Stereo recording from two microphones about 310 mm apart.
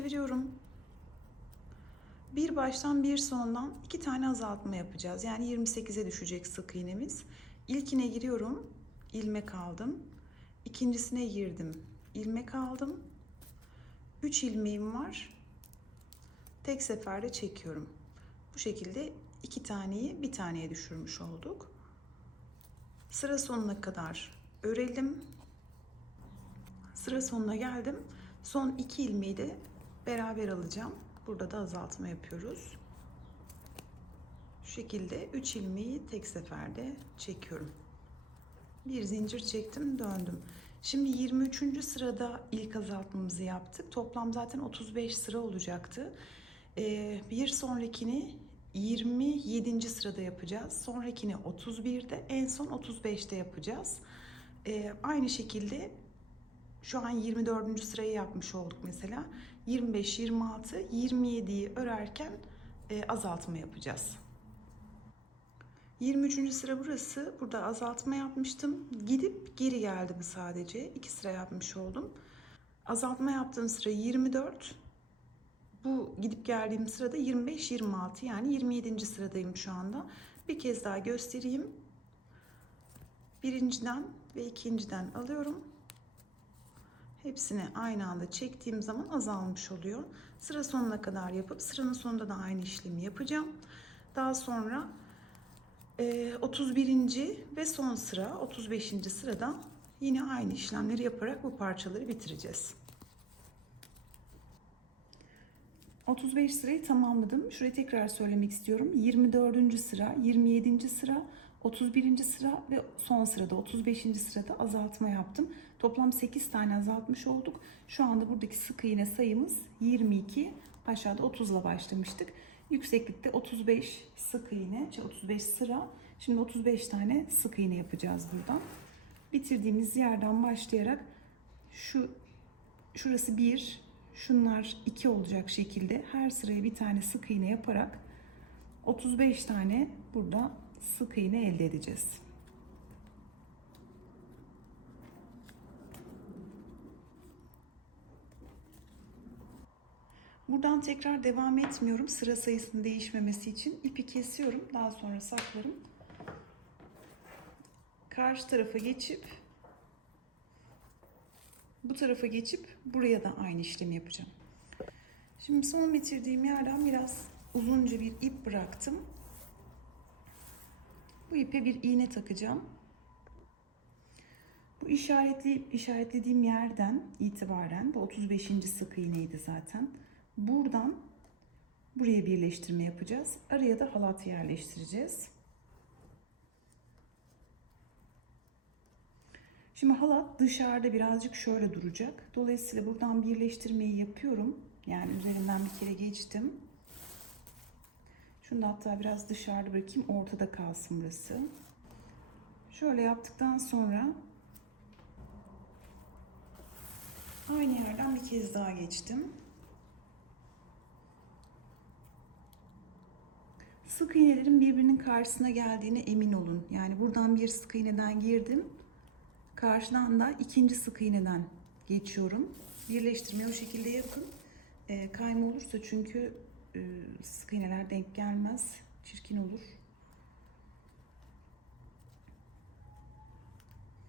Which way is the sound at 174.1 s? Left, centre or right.
Right.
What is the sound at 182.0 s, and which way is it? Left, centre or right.
A woman's voice, right.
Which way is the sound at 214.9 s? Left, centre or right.
Right.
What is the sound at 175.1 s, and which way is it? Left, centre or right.
A woman's voice, right.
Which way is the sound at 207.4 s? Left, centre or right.
Right.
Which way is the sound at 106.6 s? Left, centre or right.
Right.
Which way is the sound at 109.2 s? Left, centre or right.
Right.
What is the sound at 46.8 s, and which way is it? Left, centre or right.
Speech, centre.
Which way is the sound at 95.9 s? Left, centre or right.
Centre.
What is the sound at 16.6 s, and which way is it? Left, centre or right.
A woman's voice, centre.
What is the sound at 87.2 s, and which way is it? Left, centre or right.
A woman's voice, centre.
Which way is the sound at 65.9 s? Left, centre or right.
Centre.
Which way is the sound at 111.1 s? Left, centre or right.
Right.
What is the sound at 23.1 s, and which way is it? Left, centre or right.
A woman's voice, centre.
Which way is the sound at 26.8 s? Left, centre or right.
Centre.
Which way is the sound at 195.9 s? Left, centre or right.
Right.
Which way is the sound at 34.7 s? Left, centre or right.
Centre.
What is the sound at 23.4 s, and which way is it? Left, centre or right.
A woman's voice, centre.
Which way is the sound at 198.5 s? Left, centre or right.
Right.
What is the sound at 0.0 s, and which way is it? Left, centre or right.
A woman's voice, centre.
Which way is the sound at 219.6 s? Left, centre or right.
Right.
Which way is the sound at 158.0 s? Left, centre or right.
Right.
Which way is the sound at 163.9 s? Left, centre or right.
Right.